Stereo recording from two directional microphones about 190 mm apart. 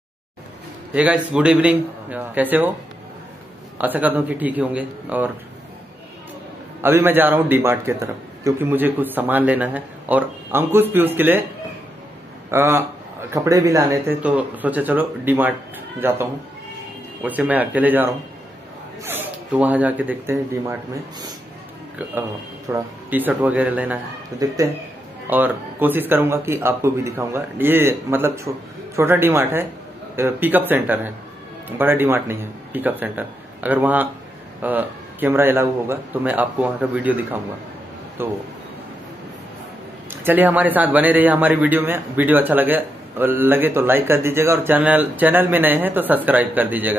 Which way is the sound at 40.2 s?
10° right (ahead or behind).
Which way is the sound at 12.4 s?
15° right (ahead or behind).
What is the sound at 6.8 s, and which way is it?
A man's voice, 10° right (ahead or behind).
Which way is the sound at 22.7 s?
10° right (ahead or behind).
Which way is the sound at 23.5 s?
10° right (ahead or behind).